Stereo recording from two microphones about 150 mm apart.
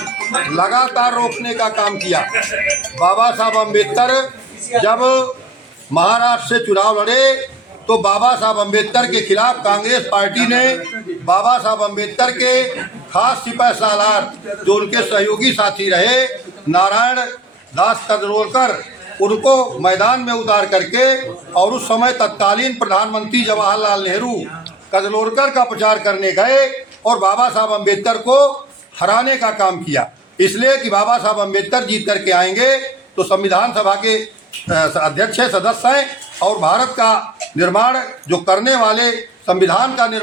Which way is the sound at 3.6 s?
35° left (ahead or behind).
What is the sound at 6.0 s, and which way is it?
A man's voice, 35° left (ahead or behind).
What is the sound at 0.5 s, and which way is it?
A man's voice, 35° left (ahead or behind).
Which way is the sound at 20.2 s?
40° left (ahead or behind).